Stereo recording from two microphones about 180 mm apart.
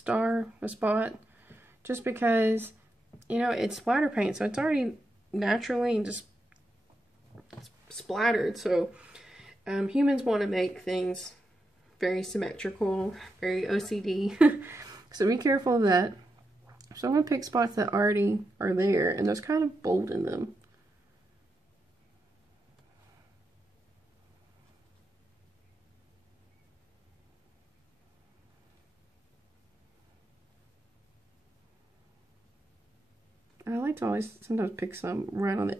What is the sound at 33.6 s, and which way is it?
Speech, 15° right (ahead or behind).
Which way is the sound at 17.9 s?
15° right (ahead or behind).